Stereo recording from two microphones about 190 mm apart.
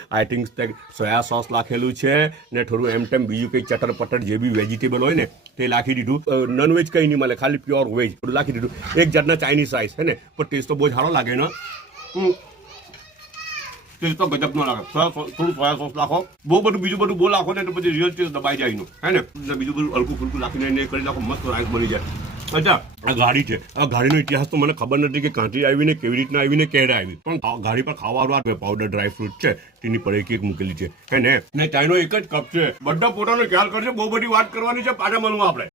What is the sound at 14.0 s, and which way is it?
A man's voice, 10° right (ahead or behind).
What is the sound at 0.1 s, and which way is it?
Speech, 65° right (ahead or behind).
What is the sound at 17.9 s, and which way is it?
Speech, 10° right (ahead or behind).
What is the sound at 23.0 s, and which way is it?
Speech, 45° right (ahead or behind).